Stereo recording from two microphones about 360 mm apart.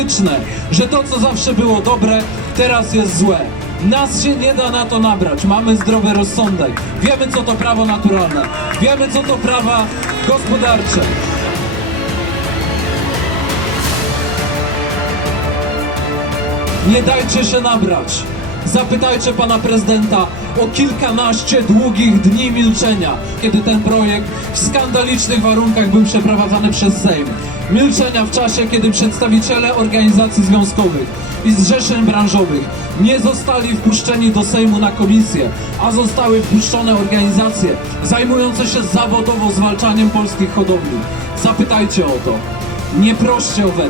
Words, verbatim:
Że to, co zawsze było dobre, teraz jest złe. Nas się nie da na to nabrać. Mamy zdrowy rozsądek. Wiemy, co to prawo naturalne. Wiemy, co to prawa gospodarcze. Nie dajcie się nabrać. Zapytajcie pana prezydenta o kilkanaście długich dni milczenia, kiedy ten projekt w skandalicznych warunkach był przeprowadzany przez Sejm. Milczenia w czasie, kiedy przedstawiciele organizacji związkowych i zrzeszeń branżowych nie zostali wpuszczeni do Sejmu na komisję, a zostały wpuszczone organizacje zajmujące się zawodowo zwalczaniem polskich hodowli. Zapytajcie o to. Nie proście o weto.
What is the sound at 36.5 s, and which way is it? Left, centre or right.
Speech, right.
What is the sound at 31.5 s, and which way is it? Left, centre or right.
Speech, centre.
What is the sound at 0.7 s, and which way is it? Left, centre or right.
Speech, right.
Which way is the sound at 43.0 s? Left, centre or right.
Right.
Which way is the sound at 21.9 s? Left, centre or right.
Centre.